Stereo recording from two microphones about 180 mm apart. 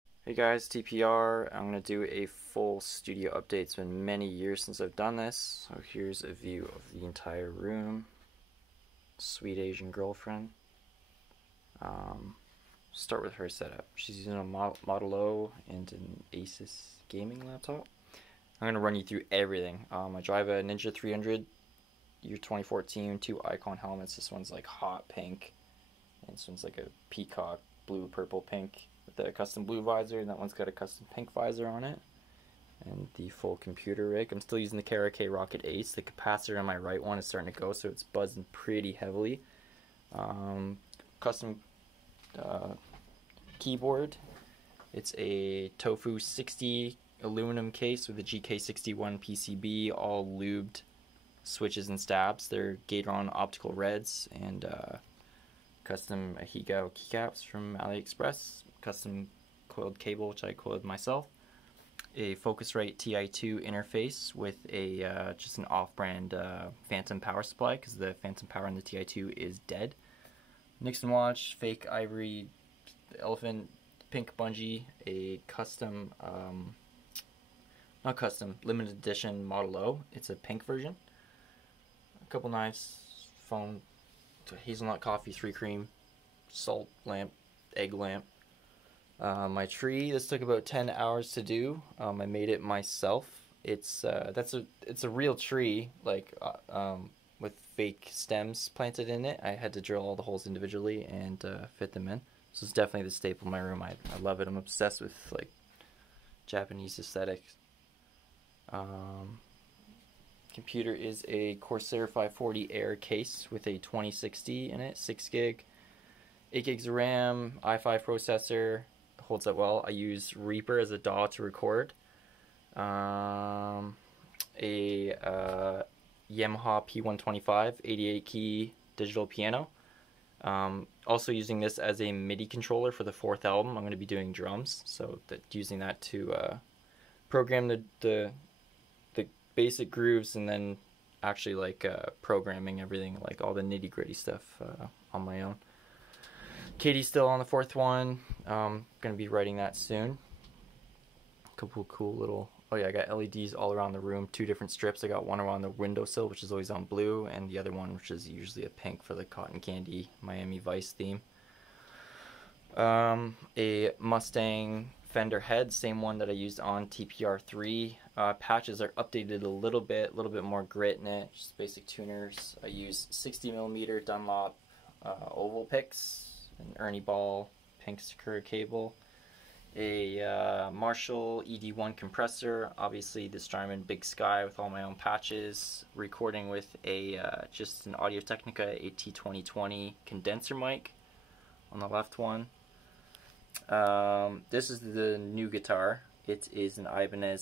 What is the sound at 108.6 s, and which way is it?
Speech, centre (ahead or behind).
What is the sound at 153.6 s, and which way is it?
Speech, 5° right (ahead or behind).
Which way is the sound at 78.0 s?
5° left (ahead or behind).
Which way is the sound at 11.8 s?
Centre (ahead or behind).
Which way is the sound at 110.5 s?
5° right (ahead or behind).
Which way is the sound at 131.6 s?
5° left (ahead or behind).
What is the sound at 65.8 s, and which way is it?
Speech, 5° right (ahead or behind).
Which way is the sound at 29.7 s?
10° right (ahead or behind).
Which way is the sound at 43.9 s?
10° right (ahead or behind).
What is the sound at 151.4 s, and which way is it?
Speech, 15° right (ahead or behind).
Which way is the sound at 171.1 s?
25° left (ahead or behind).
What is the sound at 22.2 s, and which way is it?
Speech, centre (ahead or behind).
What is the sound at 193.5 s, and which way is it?
Speech, 10° right (ahead or behind).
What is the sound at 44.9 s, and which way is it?
Speech, centre (ahead or behind).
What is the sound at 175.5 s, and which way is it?
Speech, 15° left (ahead or behind).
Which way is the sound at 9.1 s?
Centre (ahead or behind).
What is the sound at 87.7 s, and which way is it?
Speech, centre (ahead or behind).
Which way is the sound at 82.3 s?
5° left (ahead or behind).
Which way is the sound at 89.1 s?
15° right (ahead or behind).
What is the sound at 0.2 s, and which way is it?
Speech, 5° right (ahead or behind).